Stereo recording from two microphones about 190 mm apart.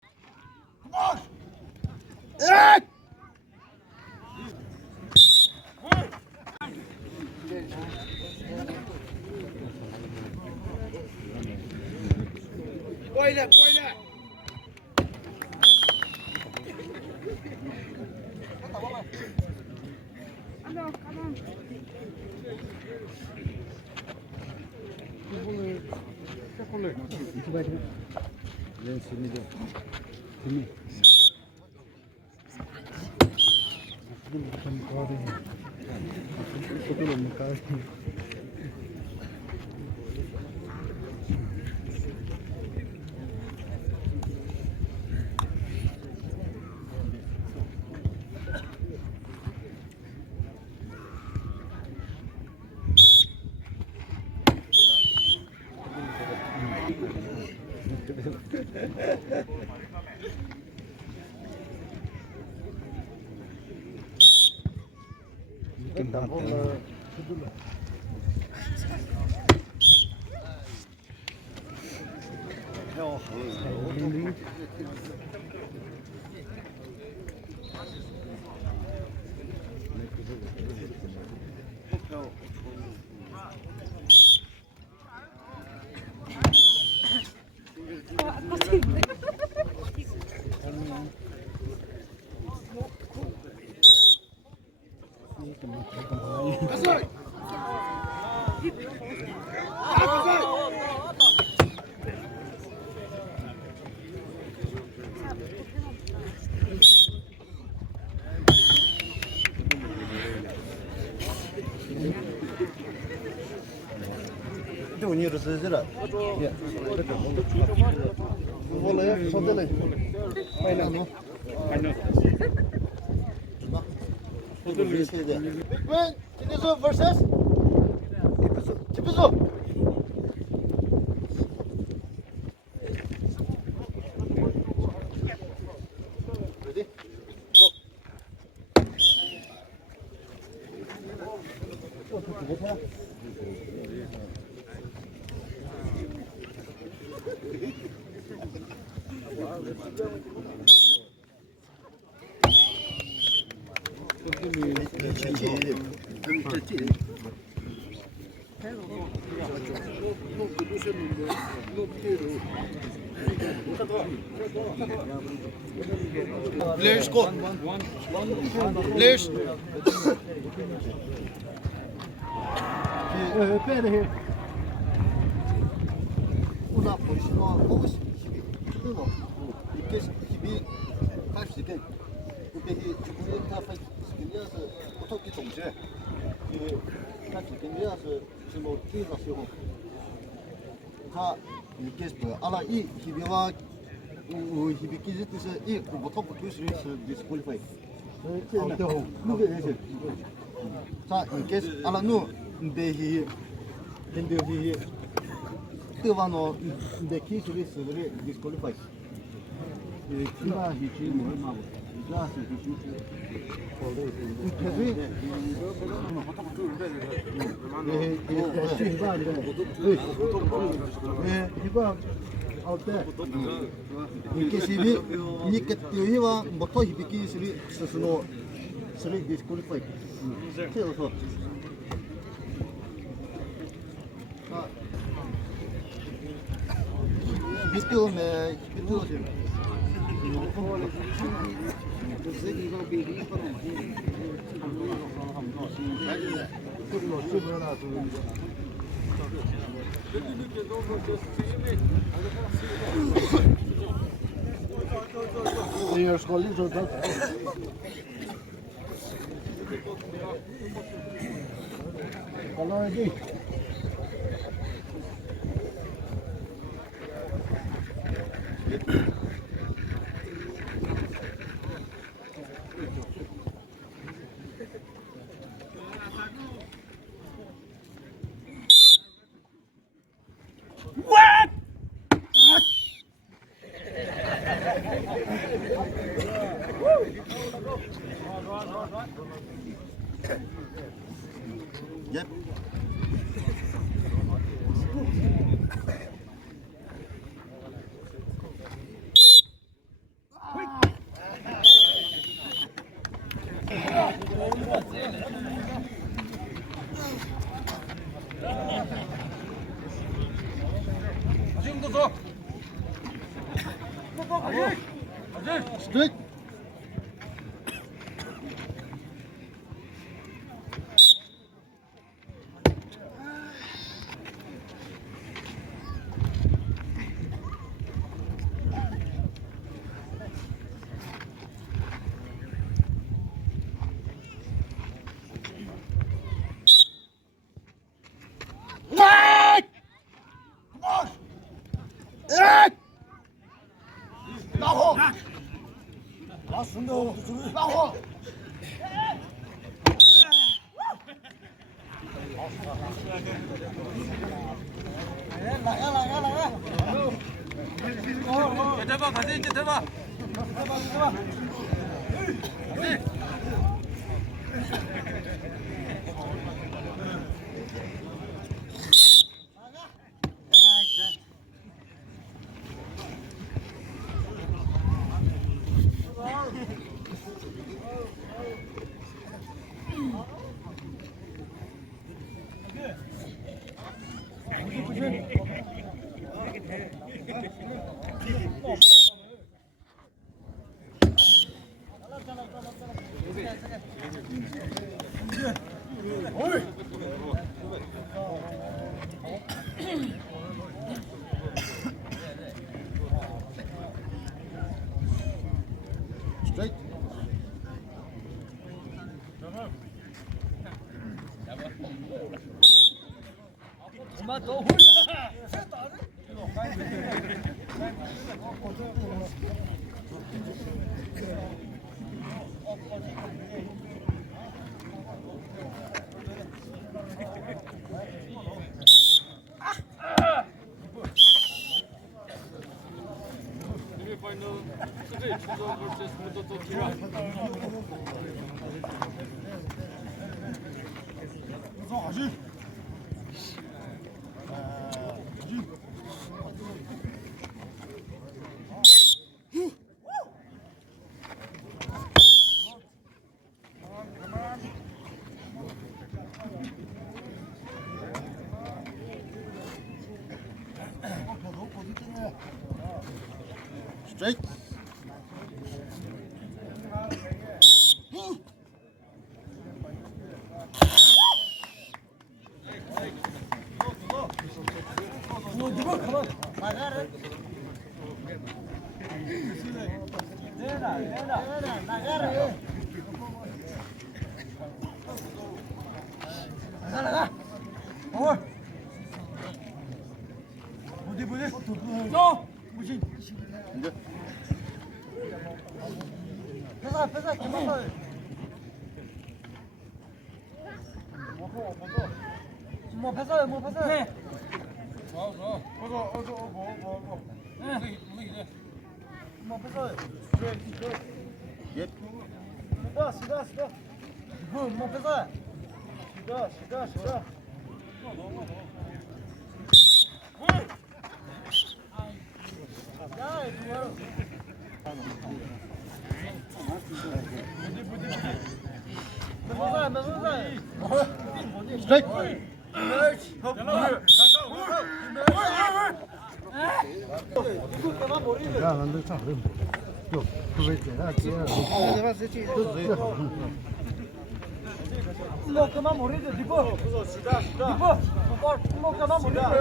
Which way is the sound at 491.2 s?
5° right (ahead or behind).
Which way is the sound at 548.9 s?
30° right (ahead or behind).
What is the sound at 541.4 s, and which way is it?
Speech, 70° right (ahead or behind).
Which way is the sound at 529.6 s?
10° right (ahead or behind).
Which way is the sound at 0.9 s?
Centre (ahead or behind).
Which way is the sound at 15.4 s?
45° left (ahead or behind).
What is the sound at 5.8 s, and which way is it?
Basketball bounce, 5° left (ahead or behind).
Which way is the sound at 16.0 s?
45° left (ahead or behind).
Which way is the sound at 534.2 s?
5° left (ahead or behind).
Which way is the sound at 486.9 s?
5° right (ahead or behind).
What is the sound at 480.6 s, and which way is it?
Speech, 5° right (ahead or behind).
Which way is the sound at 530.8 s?
Centre (ahead or behind).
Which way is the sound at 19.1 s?
90° right.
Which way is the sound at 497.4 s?
Centre (ahead or behind).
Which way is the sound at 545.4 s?
30° right (ahead or behind).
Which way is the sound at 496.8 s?
20° right (ahead or behind).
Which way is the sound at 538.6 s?
15° right (ahead or behind).